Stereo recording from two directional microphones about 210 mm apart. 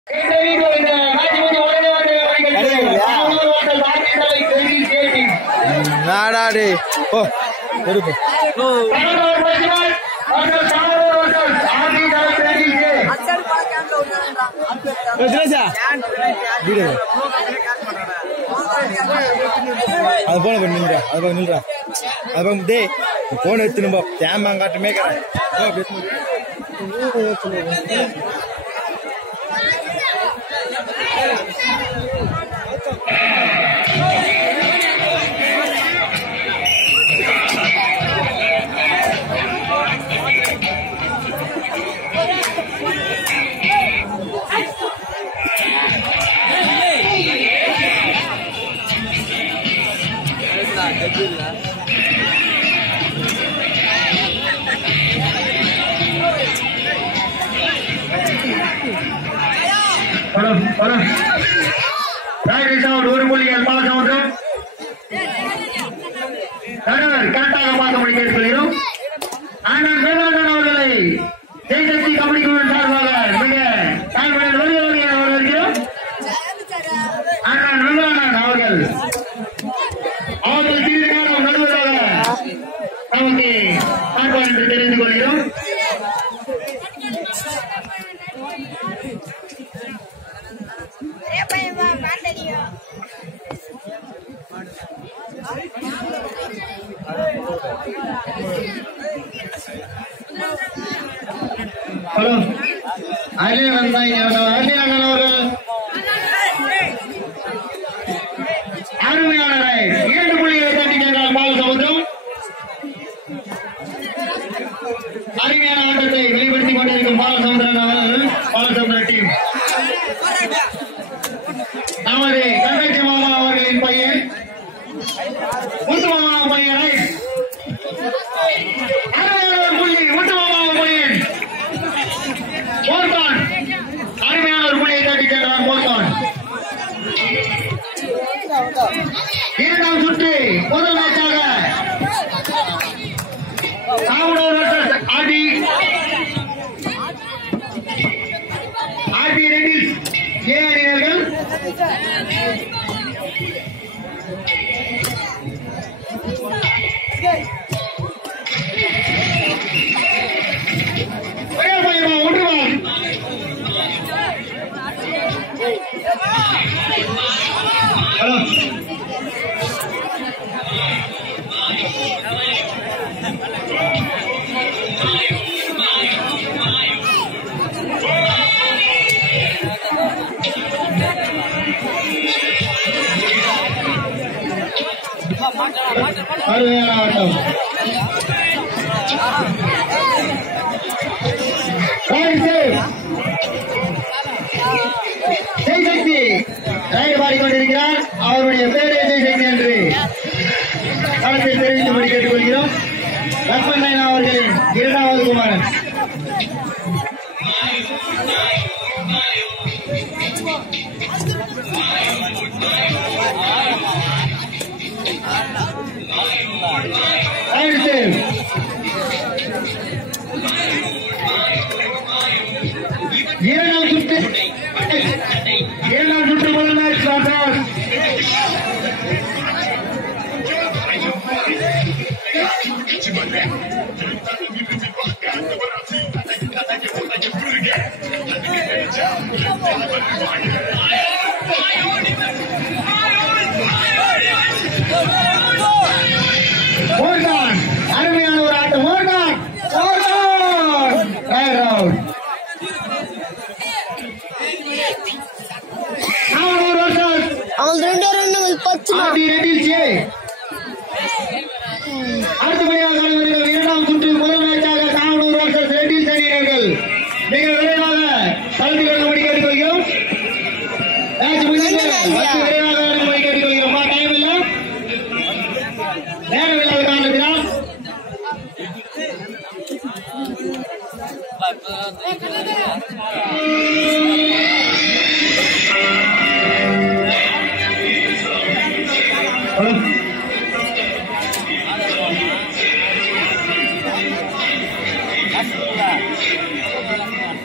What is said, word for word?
நாடாடி ஓ இருக்கு ஓ அது போன நில்றா அது போய் நில்றா அது டே போன் எடுத்துன்னு போ தேம்மா காட்டுமே ஒரு புள்ளிகள் பாலசமுத்திரம் கரெக்டாக பார்க்க முடியும் சொல்கிறோம். ஆனால் வேதாந்தன் அவர்களை ஜெயசக்தி கபடி குழு சார்பாக மிக தாழ்மையான வருகிறோம் வருகிறோம். ஆனால் வேதாந்தன் அவர்கள் அவர்கள் சிறிது நேரம் நடுவதாக நமக்கு பார்ப்பார் என்று தெரிந்து கொள்கிறோம். ஹலோ அலி வந்தாங்க அலி அண்ணன் அவர்கள் அருமையானரை இரண்டு புள்ளிகளை தட்டிக்கிறார் பாலசமுத்திரம். அருமையான ஆட்டத்தை வெளிப்படுத்திக் கொண்டிருக்கும் பாலசமுத்திரன் அவர்கள் பாலசமுத்திர டீம் நமது கண்டக்டர் மாமா அவர்களின் பையன் முத்து மாமா பையனை அருமையான புள்ளி முத்து மாமா பையன் போர்தான் அருமையான ஒரு புள்ளியை தட்டி சென்றார் போர்தான். இரண்டாம் சுற்று முதல் மேட்சாக ஆடி ஆடி ரெண்டில் ஏ அணியினர்கள் அருமையான ஆட்டம் ஜெயசக்தி ரைடு பாடிக்கொண்டிருக்கிறார். அவருடைய பேரே ஜெயசக்தி என்று களத்தில் தெரிவிக்கும்படி கேட்டுக்கொள்கிறோம். லக்ஷ்மண் நாயனா அவர்களின் இரண்டாவது குமாரன் இரண்டாம் சுற்று இரண்டாம் சுற்று முதல் மேட்ச் அருமையான ஒரு ஆட்டம் ஓர்தான் அடுத்தபடியாக இரண்டாம் சுற்று முதல் மேட்சாக காவலூர் வர்சஸ் ரெட்டில்ஸ் அணியினர்கள் மிக விரைவாக கலந்து கொள்ளும்படி கேட்டுக்கொள்கிறோம். மேட்ச் முடிந்து விரைவாக வரும்படி கேட்டுக்கொள்கிறோம். டைம் இல்லை நேரம் இல்லாத காரணத்தினால்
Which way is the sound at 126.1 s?
15° left (ahead or behind).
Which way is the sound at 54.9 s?
20° left (ahead or behind).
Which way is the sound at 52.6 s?
15° left (ahead or behind).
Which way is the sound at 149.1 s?
15° left (ahead or behind).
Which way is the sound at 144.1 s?
15° right (ahead or behind).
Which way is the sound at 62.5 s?
15° right (ahead or behind).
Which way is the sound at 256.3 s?
15° right (ahead or behind).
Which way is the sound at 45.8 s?
20° left (ahead or behind).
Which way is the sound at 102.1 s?
15° right (ahead or behind).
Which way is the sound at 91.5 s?
40° left (ahead or behind).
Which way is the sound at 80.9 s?
20° left (ahead or behind).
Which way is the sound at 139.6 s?
20° right (ahead or behind).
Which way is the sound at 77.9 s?
10° left (ahead or behind).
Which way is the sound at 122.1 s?
5° left (ahead or behind).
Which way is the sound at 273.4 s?
35° right (ahead or behind).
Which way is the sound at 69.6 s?
20° right (ahead or behind).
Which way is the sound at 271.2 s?
20° right (ahead or behind).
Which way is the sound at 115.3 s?
25° left (ahead or behind).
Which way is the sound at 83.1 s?
25° left (ahead or behind).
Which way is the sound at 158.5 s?
20° left (ahead or behind).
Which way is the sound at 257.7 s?
30° right (ahead or behind).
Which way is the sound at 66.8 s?
15° right (ahead or behind).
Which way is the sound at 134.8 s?
20° right (ahead or behind).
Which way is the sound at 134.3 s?
5° left (ahead or behind).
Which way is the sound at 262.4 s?
15° right (ahead or behind).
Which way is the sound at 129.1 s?
15° left (ahead or behind).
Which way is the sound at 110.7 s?
25° left (ahead or behind).